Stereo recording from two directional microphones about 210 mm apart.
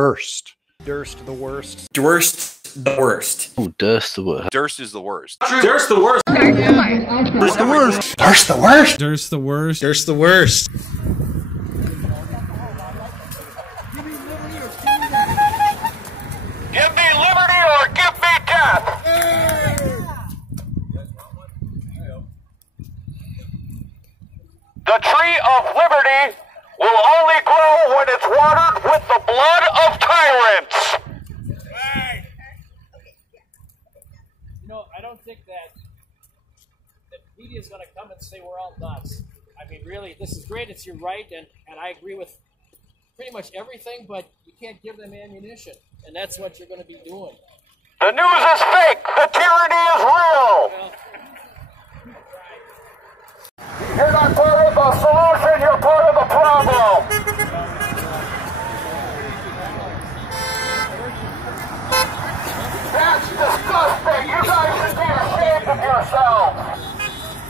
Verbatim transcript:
Durst. Durst the worst. Durst the worst. Oh, Durst the worst. Durst is the worst. Durst the worst. Durst the worst. Durst the worst. Durst the worst. Durst the worst. Give me liberty or give me death. The tree of liberty will only grow when it's watered with the blood of tyrants. Right. You know, I don't think that the media is going to come and say we're all nuts. I mean, really, this is great. It's your right, and, and I agree with pretty much everything, but you can't give them ammunition, and that's what you're going to be doing. The news is fake. The tyranny is real. Well, you're not part of the solution, you're part of the problem. That's disgusting. You guys should be ashamed of yourselves.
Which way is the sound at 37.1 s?
5° right (ahead or behind).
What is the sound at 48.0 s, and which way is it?
Speech, 5° left (ahead or behind).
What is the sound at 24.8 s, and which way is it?
Speech, centre (ahead or behind).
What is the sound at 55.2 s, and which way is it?
Speech, 5° right (ahead or behind).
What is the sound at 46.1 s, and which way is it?
Speech, 10° right (ahead or behind).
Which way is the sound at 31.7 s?
50° left (ahead or behind).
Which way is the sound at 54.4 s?
30° left (ahead or behind).